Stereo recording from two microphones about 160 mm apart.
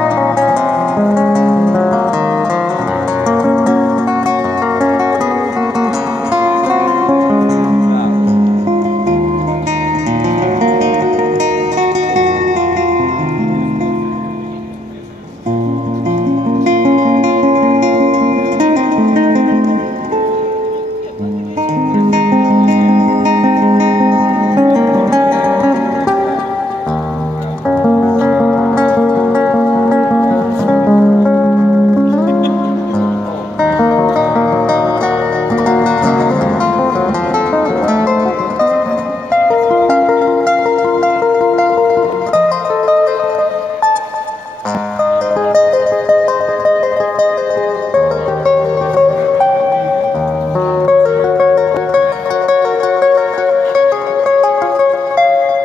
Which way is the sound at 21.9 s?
55° right (ahead or behind).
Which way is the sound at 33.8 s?
5° left (ahead or behind).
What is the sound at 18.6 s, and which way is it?
Music, 50° right (ahead or behind).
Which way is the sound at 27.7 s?
5° left (ahead or behind).